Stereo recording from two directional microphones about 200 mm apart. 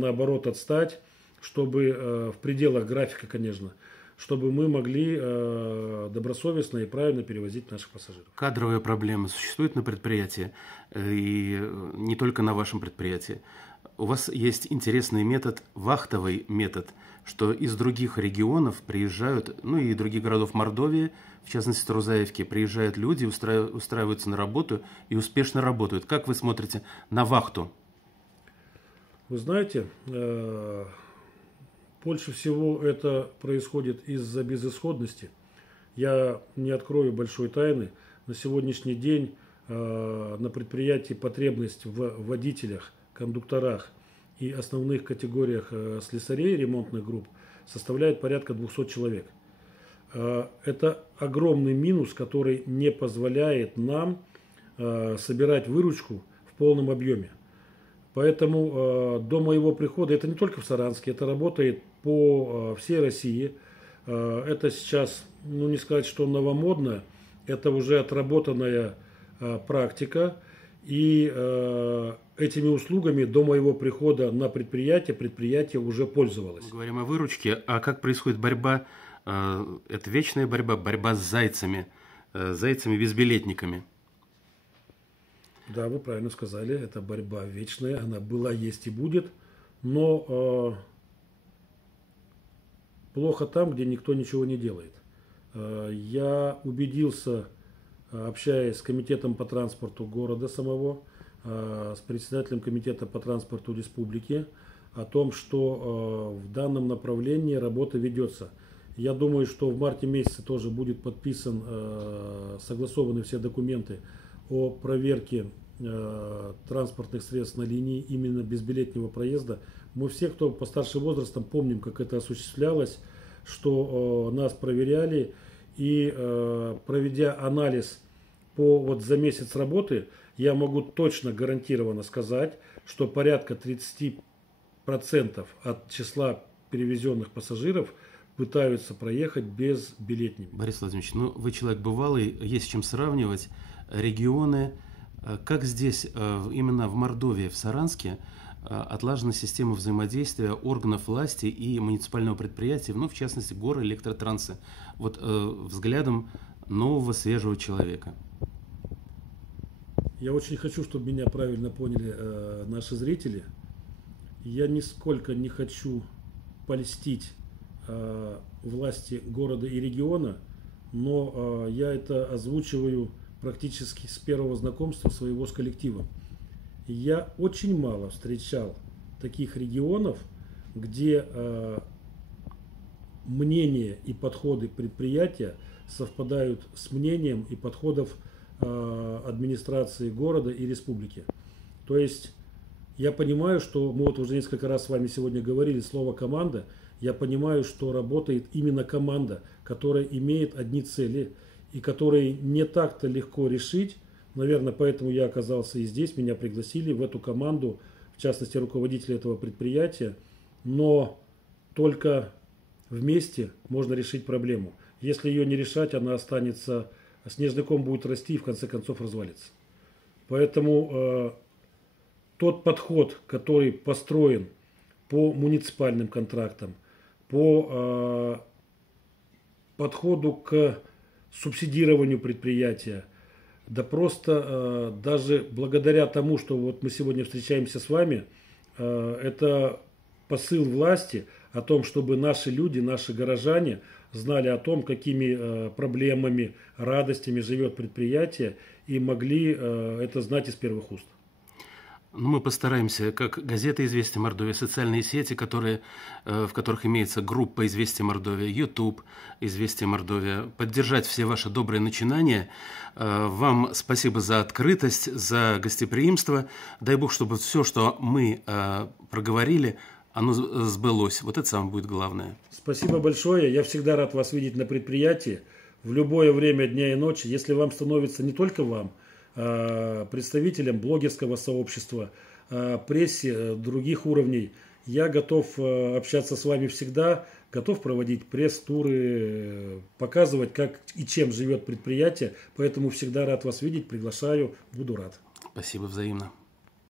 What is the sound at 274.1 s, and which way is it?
Speech, 10° right (ahead or behind).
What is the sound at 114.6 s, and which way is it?
Speech, 10° right (ahead or behind).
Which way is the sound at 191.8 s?
15° right (ahead or behind).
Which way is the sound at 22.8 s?
10° right (ahead or behind).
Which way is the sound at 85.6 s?
10° right (ahead or behind).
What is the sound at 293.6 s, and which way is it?
Speech, centre (ahead or behind).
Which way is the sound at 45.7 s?
10° right (ahead or behind).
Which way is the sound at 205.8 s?
15° right (ahead or behind).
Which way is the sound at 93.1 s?
10° right (ahead or behind).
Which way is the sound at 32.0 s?
10° right (ahead or behind).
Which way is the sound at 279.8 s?
5° right (ahead or behind).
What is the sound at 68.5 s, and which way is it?
Speech, 10° right (ahead or behind).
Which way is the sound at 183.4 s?
10° right (ahead or behind).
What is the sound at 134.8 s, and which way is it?
Speech, 5° right (ahead or behind).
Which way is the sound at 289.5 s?
15° right (ahead or behind).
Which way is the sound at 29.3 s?
10° right (ahead or behind).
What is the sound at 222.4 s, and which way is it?
Speech, 10° right (ahead or behind).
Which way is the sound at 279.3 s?
5° right (ahead or behind).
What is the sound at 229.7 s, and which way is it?
Speech, 10° right (ahead or behind).